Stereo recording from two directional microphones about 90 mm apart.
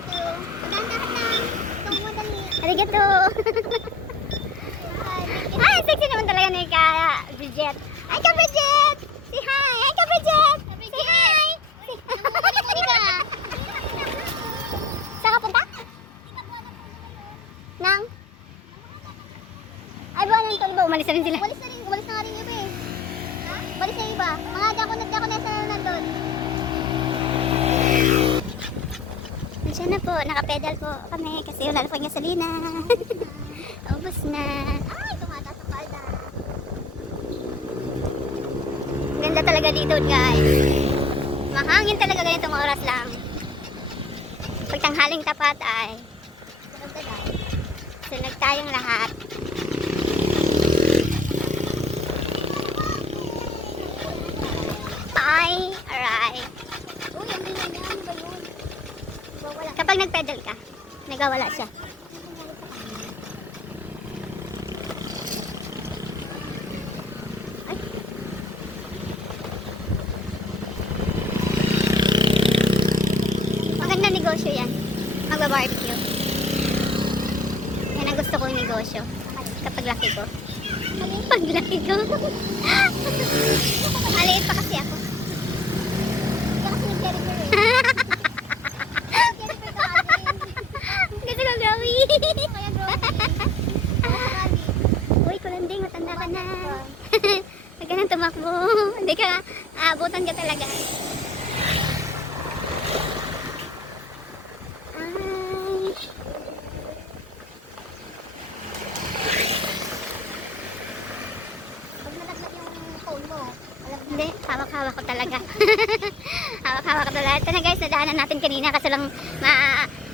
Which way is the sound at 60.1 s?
10° left (ahead or behind).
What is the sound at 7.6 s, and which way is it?
A child's voice, 10° left (ahead or behind).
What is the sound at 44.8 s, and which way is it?
A woman's voice, 10° right (ahead or behind).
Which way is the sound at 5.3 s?
Centre (ahead or behind).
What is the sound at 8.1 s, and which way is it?
Child singing, 40° left (ahead or behind).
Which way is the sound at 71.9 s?
55° right (ahead or behind).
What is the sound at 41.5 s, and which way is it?
Speech, centre (ahead or behind).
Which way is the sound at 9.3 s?
35° left (ahead or behind).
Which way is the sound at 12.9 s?
70° right (ahead or behind).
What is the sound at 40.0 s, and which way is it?
Vehicle, 5° right (ahead or behind).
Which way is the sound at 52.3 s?
90° right.